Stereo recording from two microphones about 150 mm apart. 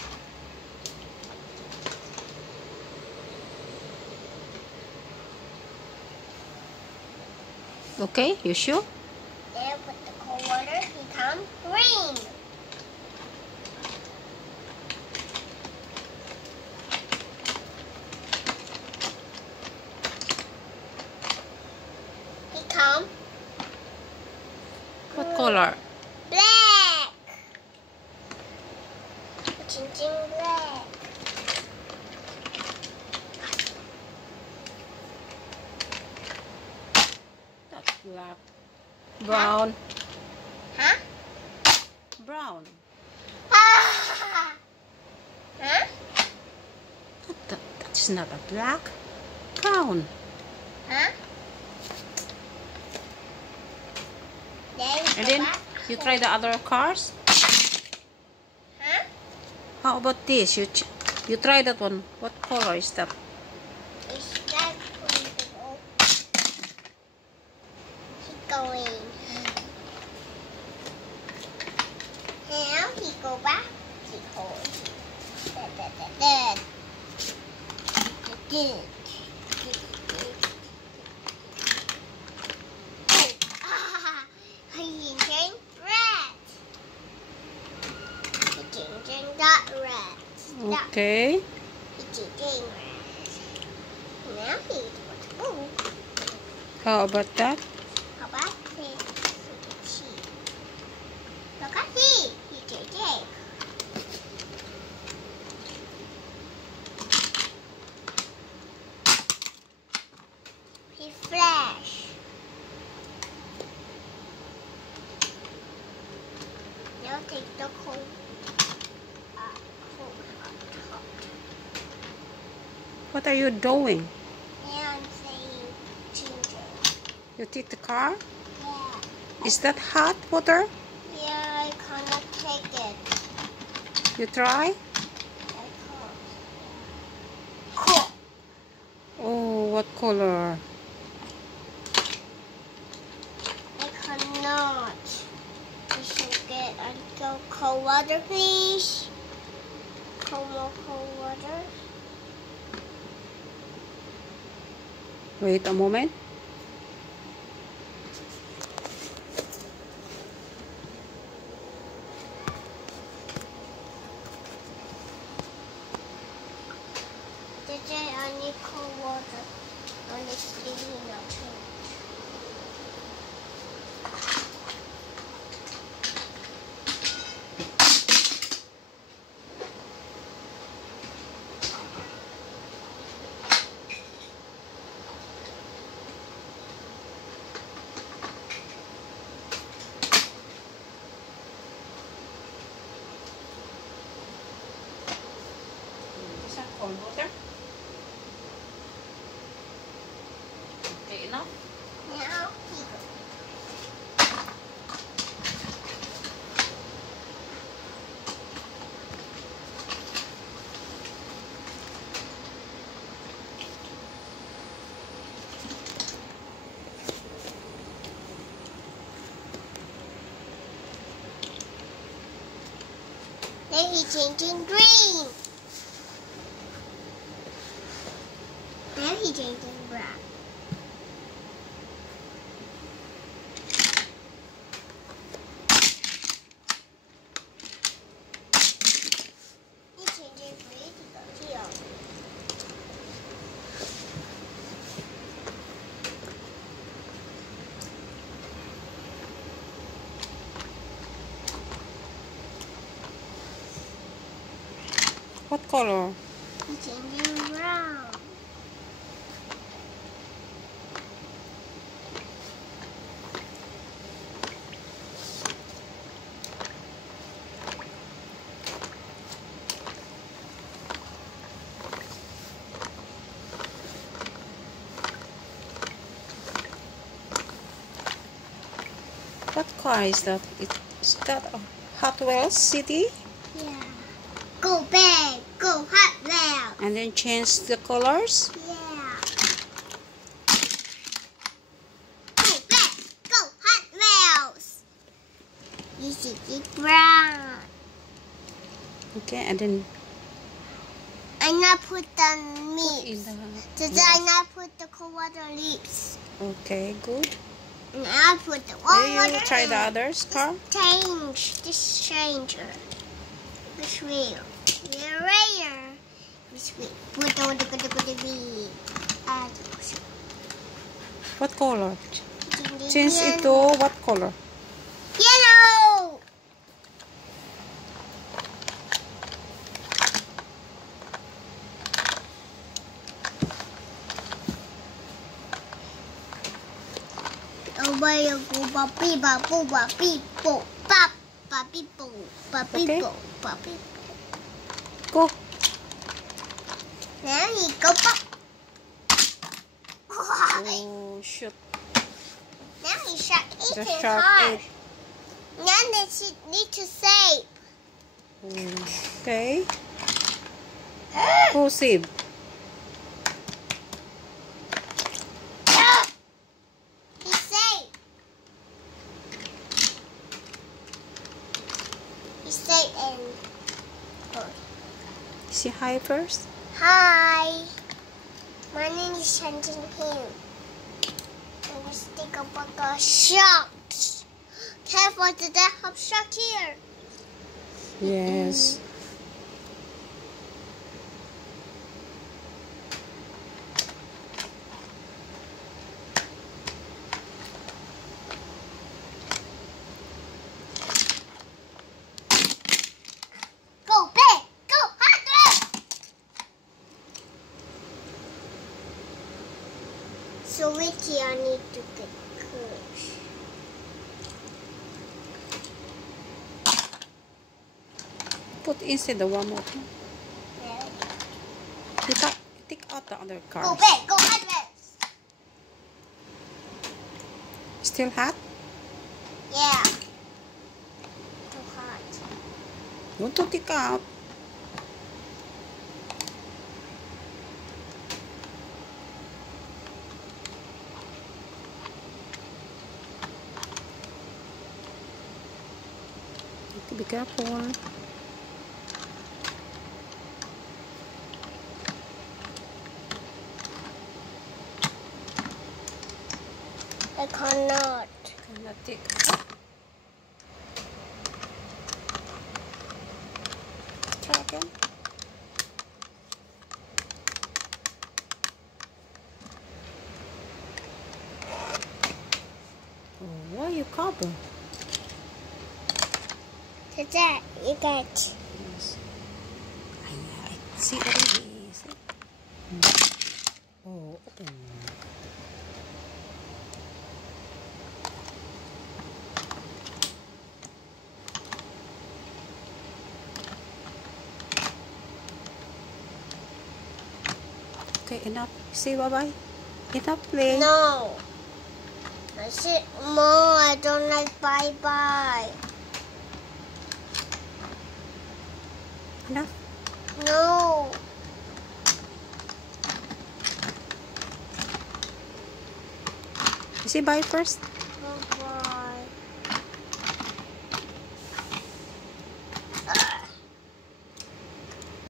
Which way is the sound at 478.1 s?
20° right (ahead or behind).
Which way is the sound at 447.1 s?
5° right (ahead or behind).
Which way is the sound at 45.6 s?
15° right (ahead or behind).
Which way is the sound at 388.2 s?
10° right (ahead or behind).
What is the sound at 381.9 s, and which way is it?
A child's voice, 15° right (ahead or behind).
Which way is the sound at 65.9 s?
15° left (ahead or behind).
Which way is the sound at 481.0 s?
5° right (ahead or behind).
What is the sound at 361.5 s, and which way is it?
Speech, 5° left (ahead or behind).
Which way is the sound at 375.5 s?
Centre (ahead or behind).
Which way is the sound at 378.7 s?
15° right (ahead or behind).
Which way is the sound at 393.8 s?
5° left (ahead or behind).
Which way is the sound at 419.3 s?
10° right (ahead or behind).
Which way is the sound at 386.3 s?
Centre (ahead or behind).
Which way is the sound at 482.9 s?
30° left (ahead or behind).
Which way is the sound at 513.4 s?
20° left (ahead or behind).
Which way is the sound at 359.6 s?
15° left (ahead or behind).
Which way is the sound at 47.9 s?
10° right (ahead or behind).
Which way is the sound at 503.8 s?
15° right (ahead or behind).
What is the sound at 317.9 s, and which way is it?
Speech, centre (ahead or behind).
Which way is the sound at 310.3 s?
10° right (ahead or behind).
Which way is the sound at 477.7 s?
30° right (ahead or behind).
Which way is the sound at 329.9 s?
5° left (ahead or behind).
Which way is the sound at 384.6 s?
20° right (ahead or behind).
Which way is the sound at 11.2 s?
15° right (ahead or behind).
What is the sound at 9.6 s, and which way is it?
Vehicle, 20° right (ahead or behind).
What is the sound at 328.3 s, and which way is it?
Scissors, 5° left (ahead or behind).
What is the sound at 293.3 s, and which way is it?
Babbling, 5° right (ahead or behind).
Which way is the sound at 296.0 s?
15° right (ahead or behind).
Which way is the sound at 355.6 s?
10° right (ahead or behind).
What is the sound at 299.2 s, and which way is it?
Speech, 5° left (ahead or behind).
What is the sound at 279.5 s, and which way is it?
Speech, 10° left (ahead or behind).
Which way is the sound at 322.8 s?
15° right (ahead or behind).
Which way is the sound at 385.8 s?
5° left (ahead or behind).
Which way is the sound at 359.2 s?
Centre (ahead or behind).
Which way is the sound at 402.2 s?
35° right (ahead or behind).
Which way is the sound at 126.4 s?
5° left (ahead or behind).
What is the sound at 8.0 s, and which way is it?
Speech, 5° left (ahead or behind).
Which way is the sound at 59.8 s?
15° right (ahead or behind).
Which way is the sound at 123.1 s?
20° right (ahead or behind).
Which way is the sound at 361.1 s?
15° right (ahead or behind).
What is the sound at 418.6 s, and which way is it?
Speech, 5° left (ahead or behind).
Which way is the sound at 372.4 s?
25° right (ahead or behind).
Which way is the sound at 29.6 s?
30° right (ahead or behind).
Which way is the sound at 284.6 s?
10° right (ahead or behind).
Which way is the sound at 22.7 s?
30° right (ahead or behind).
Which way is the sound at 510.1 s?
10° left (ahead or behind).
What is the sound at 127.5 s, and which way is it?
Speech, 15° right (ahead or behind).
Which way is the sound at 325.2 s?
5° right (ahead or behind).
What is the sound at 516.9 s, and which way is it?
Speech, 5° left (ahead or behind).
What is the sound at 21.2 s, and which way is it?
Camera, 10° left (ahead or behind).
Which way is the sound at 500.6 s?
20° right (ahead or behind).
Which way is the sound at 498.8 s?
5° left (ahead or behind).